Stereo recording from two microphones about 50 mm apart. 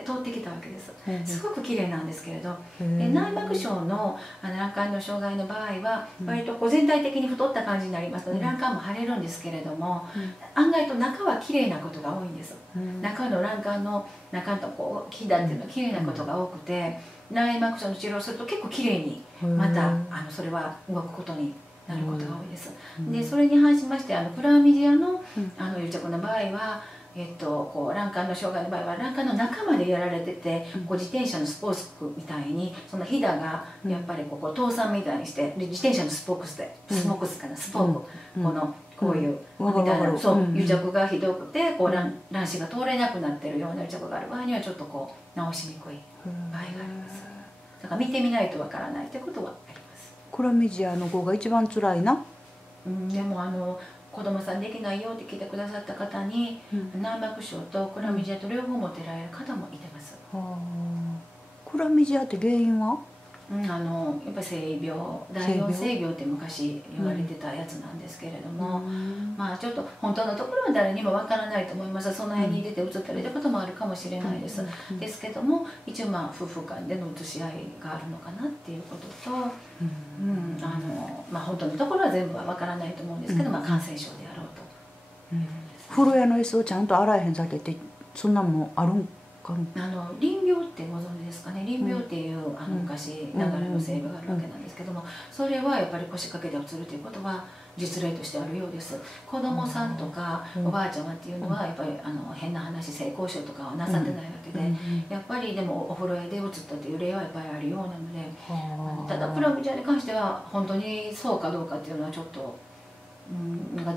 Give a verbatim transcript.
通ってきたわけです。すごく綺麗なんですけれど、内膜症の卵管の障害の場合は割とこう全体的に太った感じになりますので卵管も腫れるんですけれども、案外と中は綺麗なことが多いんです。中の卵管の中のこうひだっていうのは綺麗なことが多くて、内膜症の治療をすると結構綺麗にまたあのそれは動くことになることが多いです。でそれに反しましてあのクラミジアのあの癒着の場合は、えっと、こう卵管の障害の場合は卵管の中までやられてて、こう自転車のスポークスみたいにそのひだがやっぱりここ倒産みたいにして自転車のスポークスでスポークスかなスポーク、このこういうみたいなそう癒着がひどくてこう卵卵子が通れなくなってるような癒着がある場合にはちょっとこう治しにくい場合があります。だから見てみないとわからないということはあります。クラミジアの子が一番辛いな。うん、でもあの子供さんできないよって聞いてくださった方に、うん、内膜症とクラミジアと両方持ってられる方もいてます。はあ、クラミジアって原因は？うん、あのやっぱり性病、第四性病って昔言われてたやつなんですけれども、うん、まあちょっと本当のところは誰にもわからないと思います。その辺に出てうつったりということもあるかもしれないです。うん、ですけども一応まあ夫婦間でのうつし合いがあるのかなっていうことと、うん、うん、あのまあ本当のところは全部はわからないと思うんですけど、うん、まあ感染症であろうと。うん、風呂屋の椅子をちゃんと洗えへん酒ってそんなもあるん？あの淋病ってご存知ですかね。淋病っていう、うん、あの昔ながらの性病があるわけなんですけども、それはやっぱり腰掛けでうつるということは実例としてあるようです。子供さんとかおばあちゃまっていうのはやっぱりあの変な話性交渉とかはなさってないわけで、やっぱりでもお風呂屋でうつったという例はやっぱりあるようなので、ただクラミジアに関しては本当にそうかどうかっていうのはちょっと、うん、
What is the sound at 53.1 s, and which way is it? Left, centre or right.
A woman's voice, centre.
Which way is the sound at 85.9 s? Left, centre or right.
Centre.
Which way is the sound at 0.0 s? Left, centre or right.
Centre.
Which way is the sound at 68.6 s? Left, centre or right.
Centre.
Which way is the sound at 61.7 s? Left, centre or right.
Centre.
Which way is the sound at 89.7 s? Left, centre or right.
Centre.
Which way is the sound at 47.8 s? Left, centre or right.
Centre.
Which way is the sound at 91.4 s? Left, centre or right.
Centre.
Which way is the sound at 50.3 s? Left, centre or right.
Centre.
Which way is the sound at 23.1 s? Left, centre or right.
Centre.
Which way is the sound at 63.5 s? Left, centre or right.
Centre.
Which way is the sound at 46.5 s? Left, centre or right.
Centre.